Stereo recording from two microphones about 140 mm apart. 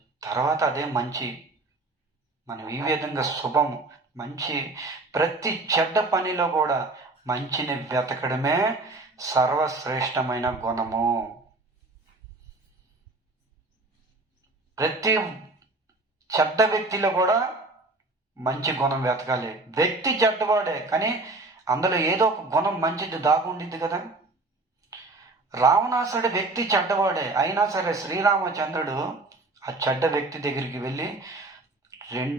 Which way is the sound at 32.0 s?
25° right (ahead or behind).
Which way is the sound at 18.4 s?
25° right (ahead or behind).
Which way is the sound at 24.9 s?
25° right (ahead or behind).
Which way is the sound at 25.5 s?
25° right (ahead or behind).